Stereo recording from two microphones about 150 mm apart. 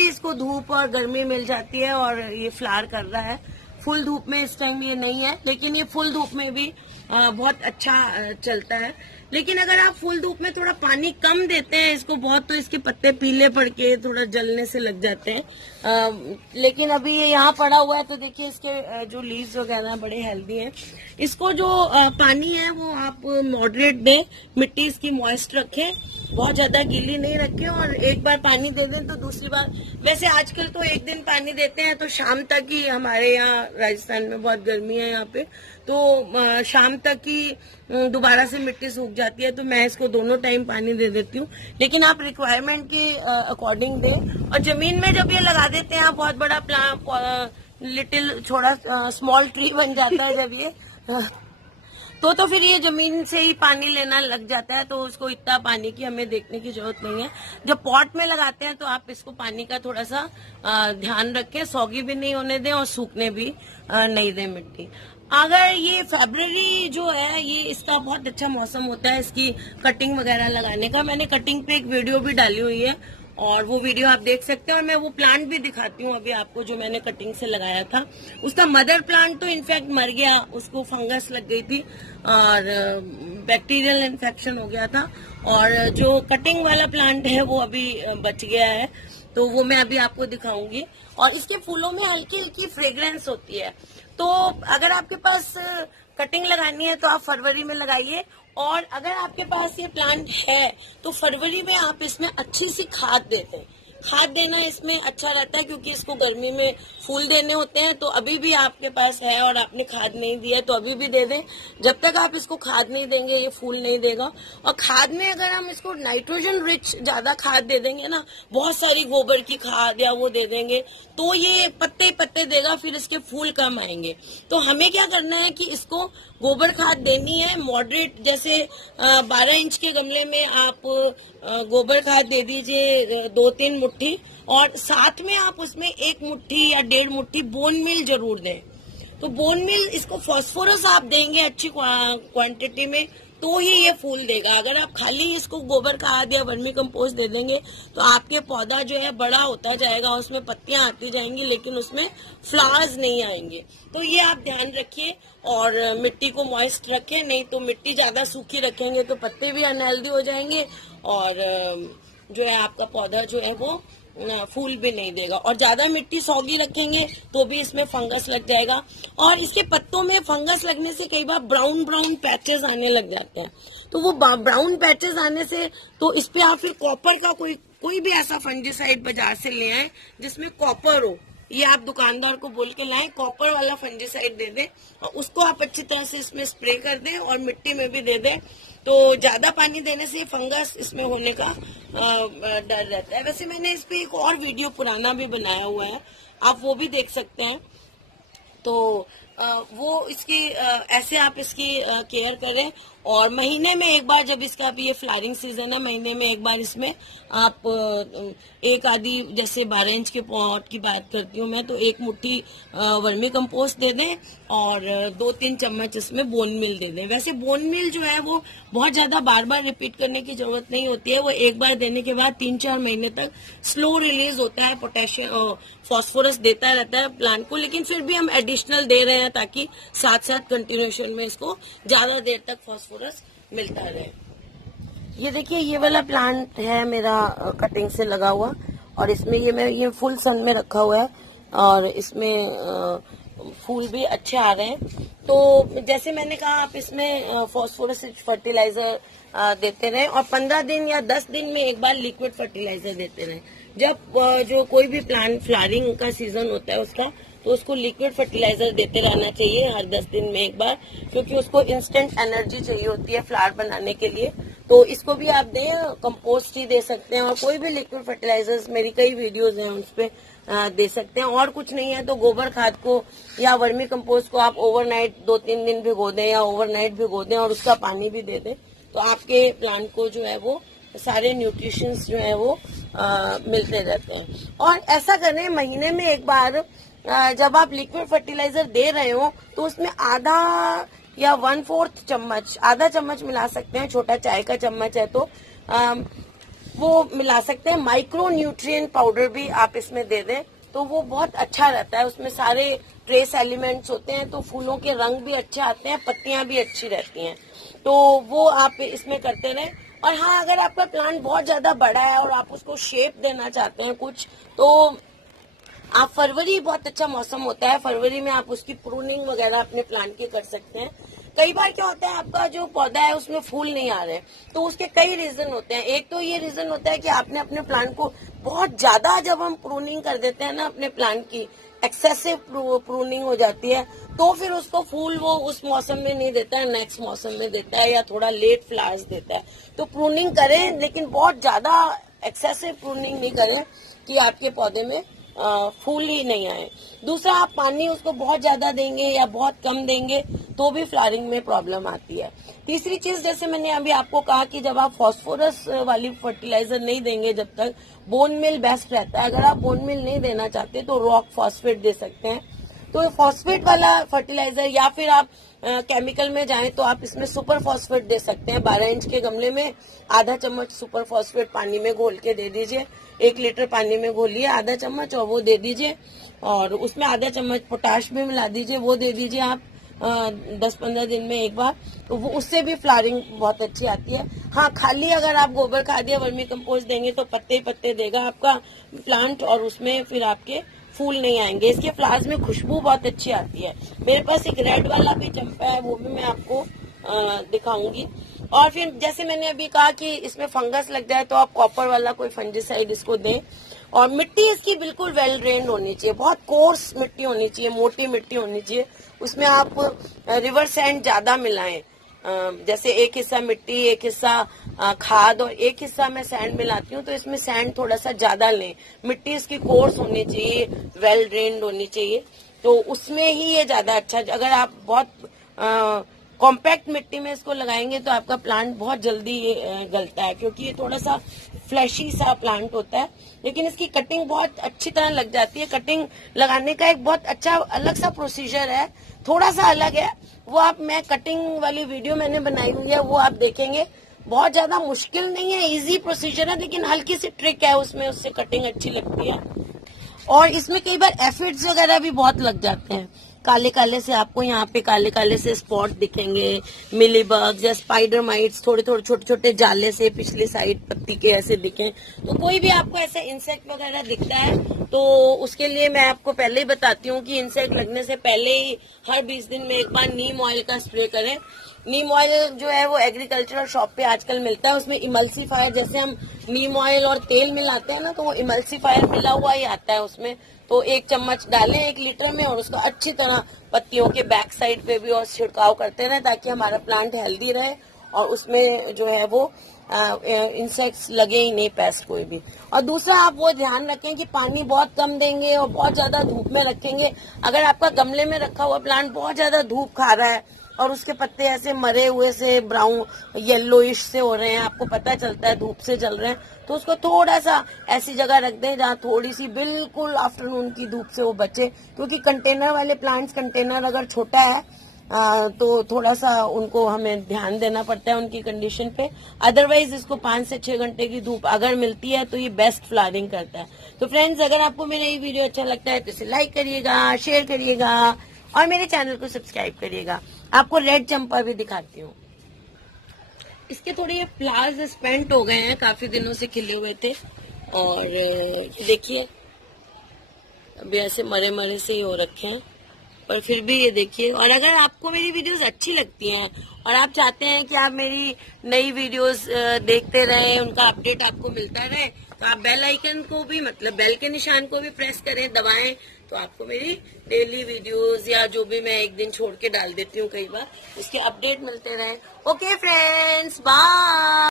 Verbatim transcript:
इसको धूप और गर्मी मिल जाती है और ये फ्लावर कर रहा है। फुल धूप में इस टाइम ये नहीं है, लेकिन ये फुल धूप में भी आ, बहुत अच्छा चलता है। लेकिन अगर आप फुल धूप में थोड़ा पानी कम देते हैं इसको बहुत, तो इसके पत्ते पीले पड़ के थोड़ा जलने से लग जाते हैं। आ, लेकिन अभी ये यहाँ पड़ा हुआ है तो देखिए इसके जो लीव्स वगैरह बड़े हेल्दी हैं। इसको जो आ, पानी है वो आप मॉडरेट दें, मिट्टी इसकी मॉइस्ट रखें, बहुत ज्यादा गीली नहीं रखें, और एक बार पानी दे दें तो दूसरी बार, वैसे आजकल तो एक दिन पानी देते हैं तो शाम तक ही, हमारे यहाँ राजस्थान में बहुत गर्मी है यहाँ पे, तो शाम तक ही दोबारा से मिट्टी सूख जाती है, तो मैं इसको दोनों टाइम पानी दे देती हूँ। लेकिन आप रिक्वायरमेंट के अकॉर्डिंग दें। और जमीन में जब ये लगा देते हैं आप, बहुत बड़ा प्लांट, लिटिल छोटा स्मॉल ट्री बन जाता है जब ये, तो तो फिर ये जमीन से ही पानी लेना लग जाता है, तो उसको इतना पानी की हमें देखने की जरूरत नहीं है। जब पॉट में लगाते हैं तो आप इसको पानी का थोड़ा सा ध्यान रखें, सौगी भी नहीं होने दें और सूखने भी नहीं दें मिट्टी। अगर ये फरवरी जो है ये इसका बहुत अच्छा मौसम होता है इसकी कटिंग वगैरह लगाने का। मैंने कटिंग पे एक वीडियो भी डाली हुई है और वो वीडियो आप देख सकते हैं, और मैं वो प्लांट भी दिखाती हूँ अभी आपको जो मैंने कटिंग से लगाया था। उसका मदर प्लांट तो इनफैक्ट मर गया, उसको फंगस लग गई थी और बैक्टीरियल इन्फेक्शन हो गया था, और जो कटिंग वाला प्लांट है वो अभी बच गया है, तो वो मैं अभी आपको दिखाऊंगी। और इसके फूलों में हल्की हल्की फ्रेग्रेंस होती है, तो अगर आपके पास कटिंग लगानी है तो आप फरवरी में लगाइए, और अगर आपके पास ये प्लांट है तो फरवरी में आप इसमें अच्छी सी खाद देते हैं। खाद देना इसमें अच्छा रहता है क्योंकि इसको गर्मी में फूल देने होते हैं, तो अभी भी आपके पास है और आपने खाद नहीं दिया तो अभी भी दे दें। जब तक आप इसको खाद नहीं देंगे ये फूल नहीं देगा। और खाद में अगर हम इसको नाइट्रोजन रिच ज्यादा खाद दे देंगे ना, बहुत सारी गोबर की खाद या वो दे देंगे, तो ये पत्ते पत्ते देगा, फिर इसके फूल कम आएंगे। तो हमें क्या करना है कि इसको गोबर खाद देनी है मॉडरेट, जैसे बारह इंच के गमले में आप गोबर खाद दे दीजिए दो तीन मुट्ठी, और साथ में आप उसमें एक मुट्ठी या डेढ़ मुट्ठी बोन मील जरूर दें। तो बोन मील, इसको फास्फोरस आप देंगे अच्छी क्वांटिटी में तो ही ये फूल देगा। अगर आप खाली इसको गोबर खाद या वर्मी कंपोस्ट दे देंगे तो आपके पौधा जो है बड़ा होता जाएगा, उसमें पत्तियां आती जाएंगी लेकिन उसमें फ्लावर्स नहीं आएंगे। तो ये आप ध्यान रखिए और मिट्टी को मॉइस्ट रखें, नहीं तो मिट्टी ज्यादा सूखी रखेंगे तो पत्ते भी अनहेल्दी हो जाएंगे और जो है आपका पौधा जो है वो फूल भी नहीं देगा। और ज्यादा मिट्टी सौगी रखेंगे तो भी इसमें फंगस लग जाएगा, और इसके पत्तों में फंगस लगने से कई बार ब्राउन ब्राउन पैचेस आने लग जाते हैं। तो वो ब्राउन पैचेस आने से तो इस पे आप फिर कॉपर का कोई कोई भी ऐसा फंजीसाइड बाजार से ले आए जिसमें कॉपर हो, ये आप दुकानदार को बोल के लाएं, कॉपर वाला फंजीसाइड दे दें और उसको आप अच्छी तरह से इसमें स्प्रे कर दें और मिट्टी में भी दे दें। तो ज्यादा पानी देने से फंगस इसमें होने का डर रहता है। वैसे मैंने इस पे एक और वीडियो पुराना भी बनाया हुआ है, आप वो भी देख सकते हैं। तो आ, वो इसकी आ, ऐसे आप इसकी आ, केयर करें, और महीने में एक बार, जब इसका अभी ये फ्लावरिंग सीजन है, महीने में एक बार इसमें आप एक आधी, जैसे बारह इंच के पॉट की बात करती हूँ मैं, तो एक मुट्ठी वर्मी कंपोस्ट दे दें और दो तीन चम्मच इसमें बोन मील दे दें। वैसे बोन मील जो है वो बहुत ज्यादा बार बार रिपीट करने की जरूरत नहीं होती है, वो एक बार देने के बाद तीन चार महीने तक स्लो रिलीज होता है, पोटेशियम फॉस्फोरस देता रहता है प्लांट को, लेकिन फिर भी हम एडिशनल दे रहे हैं ताकि साथ साथ कंटिन्यूएशन में इसको ज्यादा देर तक फॉस्फोरस मिलता रहे। ये देखिए ये वाला प्लांट है मेरा कटिंग से लगा हुआ, और इसमें ये मैं ये फुल सन में रखा हुआ है और इसमें फूल भी अच्छे आ रहे हैं। तो जैसे मैंने कहा आप इसमें फॉस्फोरस फर्टिलाइजर देते रहे और पंद्रह दिन या दस दिन में एक बार लिक्विड फर्टिलाइजर देते रहे। जब जो कोई भी प्लांट फ्लावरिंग का सीजन होता है उसका, तो उसको लिक्विड फर्टिलाइजर देते रहना चाहिए हर दस दिन में एक बार, क्योंकि उसको इंस्टेंट एनर्जी चाहिए होती है फ्लावर बनाने के लिए। तो इसको भी आप दें, कंपोस्ट ही दे सकते हैं और कोई भी लिक्विड फर्टिलाइजर्स, मेरी कई वीडियोस हैं उस पे दे सकते हैं। और कुछ नहीं है तो गोबर खाद को या वर्मी कंपोस्ट को आप ओवरनाइट दो तीन दिन भिगो दें या ओवरनाइट भिगो दें और उसका पानी भी दे दें, तो आपके प्लांट को जो है वो सारे न्यूट्रिशंस जो है वो आ, मिलते रहते हैं। और ऐसा करें महीने में एक बार आ, जब आप लिक्विड फर्टिलाइजर दे रहे हो तो उसमें आधा या वन फोर्थ चम्मच, आधा चम्मच मिला सकते हैं, छोटा चाय का चम्मच है तो आ, वो मिला सकते हैं। माइक्रो न्यूट्रिएंट पाउडर भी आप इसमें दे दें तो वो बहुत अच्छा रहता है, उसमें सारे ट्रेस एलिमेंट्स होते हैं, तो फूलों के रंग भी अच्छे आते हैं, पत्तियां भी अच्छी रहती हैं, तो वो आप इसमें करते रहें। और हाँ, अगर आपका प्लांट बहुत ज्यादा बड़ा है और आप उसको शेप देना चाहते हैं कुछ, तो आप फरवरी बहुत अच्छा मौसम होता है, फरवरी में आप उसकी प्रूनिंग वगैरह अपने प्लांट की कर सकते हैं। कई बार क्या होता है, आपका जो पौधा है उसमें फूल नहीं आ रहे, तो उसके कई रीजन होते हैं। एक तो ये रीजन होता है कि आपने अपने प्लांट को बहुत ज्यादा, जब हम प्रूनिंग कर देते हैं ना अपने प्लांट की, एक्सेसिव प्रूनिंग हो जाती है, तो फिर उसको फूल वो उस मौसम में नहीं देता है, नेक्स्ट मौसम में देता है या थोड़ा लेट फ्लावर्स देता है। तो प्रूनिंग करें, लेकिन बहुत ज्यादा एक्सेसिव प्रूनिंग नहीं करें कि आपके पौधे में आ, फूल ही नहीं आए। दूसरा, आप पानी उसको बहुत ज्यादा देंगे या बहुत कम देंगे तो भी फ्लावरिंग में प्रॉब्लम आती है। तीसरी चीज, जैसे मैंने अभी आपको कहा कि जब आप फास्फोरस वाली फर्टिलाइजर नहीं देंगे जब तक, बोन मिल बेस्ट रहता है। अगर आप बोन मिल नहीं देना चाहते तो रॉक फॉस्फेट दे सकते हैं। तो फॉस्फेट वाला फर्टिलाइजर, या फिर आप केमिकल में जाएं तो आप इसमें सुपर फॉस्फेट दे सकते हैं। बारह इंच के गमले में आधा चम्मच सुपर फॉस्फेट पानी में घोल के दे दीजिए। एक लीटर पानी में घोलिए आधा चम्मच और वो दे दीजिए, और उसमें आधा चम्मच पोटाश भी मिला दीजिए, वो दे दीजिए आप दस पंद्रह दिन में एक बार, तो वो उससे भी फ्लावरिंग बहुत अच्छी आती है। हाँ, खाली अगर आप गोबर खाद या वर्मी कंपोस्ट देंगे तो पत्ते ही पत्ते देगा आपका प्लांट, और उसमें फिर आपके फूल नहीं आएंगे। इसके फ्लावर्स में खुशबू बहुत अच्छी आती है। मेरे पास एक रेड वाला भी चंपा है, वो भी मैं आपको दिखाऊंगी। और फिर जैसे मैंने अभी कहा कि इसमें फंगस लग जाए तो आप कॉपर वाला कोई फंजिसाइड इसको दें। और मिट्टी इसकी बिल्कुल वेल ड्रेन्ड होनी चाहिए, बहुत कोर्स मिट्टी होनी चाहिए, मोटी मिट्टी होनी चाहिए। उसमें आप रिवर सैंड ज्यादा मिलाएं, जैसे एक हिस्सा मिट्टी, एक हिस्सा खाद और एक हिस्सा मैं सैंड मिलाती हूँ, तो इसमें सैंड थोड़ा सा ज्यादा लें। मिट्टी इसकी कोर्स होनी चाहिए, वेल ड्रेन्ड होनी चाहिए, तो उसमें ही ये ज्यादा अच्छा। अगर आप बहुत कॉम्पैक्ट मिट्टी में इसको लगाएंगे तो आपका प्लांट बहुत जल्दी गलता है, क्योंकि ये थोड़ा सा फ्लैशी सा प्लांट होता है, लेकिन इसकी कटिंग बहुत अच्छी तरह लग जाती है। कटिंग लगाने का एक बहुत अच्छा अलग सा प्रोसीजर है, थोड़ा सा अलग है वो। आप मैं कटिंग वाली वीडियो मैंने बनाई हुई है, वो आप देखेंगे। बहुत ज्यादा मुश्किल नहीं है, इजी प्रोसीजर है, लेकिन हल्की सी ट्रिक है उसमें, उससे कटिंग अच्छी लगती है। और इसमें कई बार एफिड्स वगैरह भी बहुत लग जाते हैं। काले काले से आपको यहाँ पे काले काले से स्पॉट दिखेंगे, मिलीबग्स या स्पाइडर माइट्स, थोड़े थोड़े छोटे छोटे जाले से पिछली साइड पत्ती के ऐसे दिखें। तो कोई भी आपको ऐसा इंसेक्ट वगैरह दिखता है तो उसके लिए मैं आपको पहले ही बताती हूँ कि इंसेक्ट लगने से पहले ही हर बीस दिन में एक बार नीम ऑयल का स्प्रे करें। नीम ऑयल जो है वो एग्रीकल्चरल शॉप पे आजकल मिलता है, उसमें इमल्सीफायर, जैसे हम नीम ऑयल और तेल मिलाते हैं ना, तो वो इमल्सीफायर मिला हुआ ही आता है उसमें। तो एक चम्मच डालें एक लीटर में, और उसका अच्छी तरह पत्तियों के बैक साइड पे भी और छिड़काव करते रहे, ताकि हमारा प्लांट हेल्दी रहे और उसमें जो है वो इंसेक्ट्स लगे ही नहीं, पेस्ट कोई भी। और दूसरा, आप वो ध्यान रखें कि पानी बहुत कम देंगे और बहुत ज्यादा धूप में रखेंगे। अगर आपका गमले में रखा हुआ प्लांट बहुत ज्यादा धूप खा रहा है और उसके पत्ते ऐसे मरे हुए से ब्राउन येलोइश से हो रहे हैं, आपको पता चलता है धूप से जल रहे हैं, तो उसको थोड़ा सा ऐसी जगह रख दें जहाँ थोड़ी सी बिल्कुल आफ्टरनून की धूप से वो बचे। क्योंकि कंटेनर वाले प्लांट्स, कंटेनर अगर छोटा है आ, तो थोड़ा सा उनको हमें ध्यान देना पड़ता है उनकी कंडीशन पे। अदरवाइज इसको पांच से छह घंटे की धूप अगर मिलती है तो ये बेस्ट फ्लावरिंग करता है। तो फ्रेंड्स, अगर आपको मेरा ये वीडियो अच्छा लगता है तो इसे लाइक करिएगा, शेयर करिएगा और मेरे चैनल को सब्सक्राइब करिएगा। आपको रेड चंपा भी दिखाती हूँ। इसके थोड़े ये फ्लावर्स स्पेंट हो गए हैं, काफी दिनों से खिले हुए थे, और देखिए अभी ऐसे मरे मरे से ही हो रखे हैं, पर फिर भी ये देखिए। और अगर आपको मेरी वीडियोस अच्छी लगती हैं और आप चाहते हैं कि आप मेरी नई वीडियोस देखते रहें, उनका अपडेट आपको मिलता रहे, तो आप बेल आइकन को भी, मतलब बेल के निशान को भी प्रेस करें, दबाएं, तो आपको मेरी डेली वीडियोस या जो भी मैं एक दिन छोड़ के डाल देती हूँ कई बार, उसके अपडेट मिलते रहें। Okay friends, bye.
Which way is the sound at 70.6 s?
50° right (ahead or behind).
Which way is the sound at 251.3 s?
40° right (ahead or behind).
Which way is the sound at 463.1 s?
60° right (ahead or behind).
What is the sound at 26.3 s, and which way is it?
Speech, 35° right (ahead or behind).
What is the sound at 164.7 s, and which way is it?
Speech, 50° left (ahead or behind).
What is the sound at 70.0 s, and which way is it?
A woman's voice, 80° right.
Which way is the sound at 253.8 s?
60° right (ahead or behind).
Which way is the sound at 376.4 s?
40° right (ahead or behind).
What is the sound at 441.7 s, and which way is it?
A woman's voice, 35° right (ahead or behind).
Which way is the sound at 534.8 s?
90° left.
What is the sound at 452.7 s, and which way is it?
A woman's voice, 15° right (ahead or behind).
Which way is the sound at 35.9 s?
60° right (ahead or behind).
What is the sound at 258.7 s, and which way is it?
Speech, 45° right (ahead or behind).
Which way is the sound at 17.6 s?
35° right (ahead or behind).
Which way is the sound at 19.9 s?
45° right (ahead or behind).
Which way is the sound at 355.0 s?
25° right (ahead or behind).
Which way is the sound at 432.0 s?
40° right (ahead or behind).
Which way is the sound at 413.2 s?
35° right (ahead or behind).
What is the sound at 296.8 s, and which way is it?
Speech, 40° right (ahead or behind).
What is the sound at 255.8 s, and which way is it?
Speech, 45° right (ahead or behind).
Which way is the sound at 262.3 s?
30° right (ahead or behind).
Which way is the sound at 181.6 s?
65° left (ahead or behind).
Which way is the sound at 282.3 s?
35° right (ahead or behind).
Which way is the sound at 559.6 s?
90° left.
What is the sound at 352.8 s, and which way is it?
Speech, 35° right (ahead or behind).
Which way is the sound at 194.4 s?
40° left (ahead or behind).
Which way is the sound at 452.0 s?
Centre (ahead or behind).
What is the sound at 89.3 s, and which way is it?
Speech, 85° right.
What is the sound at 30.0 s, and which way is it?
Speech, 50° right (ahead or behind).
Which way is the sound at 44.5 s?
10° right (ahead or behind).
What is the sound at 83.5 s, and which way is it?
Speech, 50° right (ahead or behind).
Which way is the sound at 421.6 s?
40° right (ahead or behind).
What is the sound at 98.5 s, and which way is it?
A woman's voice, centre (ahead or behind).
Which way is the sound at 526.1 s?
25° right (ahead or behind).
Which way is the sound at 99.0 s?
30° left (ahead or behind).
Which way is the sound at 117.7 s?
30° left (ahead or behind).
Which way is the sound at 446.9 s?
30° right (ahead or behind).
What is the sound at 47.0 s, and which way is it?
Speech, centre (ahead or behind).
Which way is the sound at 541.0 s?
35° left (ahead or behind).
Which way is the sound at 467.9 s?
30° right (ahead or behind).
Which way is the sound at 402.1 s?
25° right (ahead or behind).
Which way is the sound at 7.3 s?
65° right (ahead or behind).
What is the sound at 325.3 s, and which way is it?
Speech, 40° right (ahead or behind).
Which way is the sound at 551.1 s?
75° left (ahead or behind).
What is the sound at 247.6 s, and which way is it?
Speech, 30° right (ahead or behind).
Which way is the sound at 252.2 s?
65° right (ahead or behind).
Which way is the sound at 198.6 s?
50° left (ahead or behind).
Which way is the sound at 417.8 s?
25° right (ahead or behind).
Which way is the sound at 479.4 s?
Centre (ahead or behind).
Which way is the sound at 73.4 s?
60° right (ahead or behind).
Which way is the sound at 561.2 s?
40° left (ahead or behind).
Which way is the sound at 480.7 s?
30° right (ahead or behind).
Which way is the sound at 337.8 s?
50° right (ahead or behind).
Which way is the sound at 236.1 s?
20° right (ahead or behind).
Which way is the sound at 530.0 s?
10° right (ahead or behind).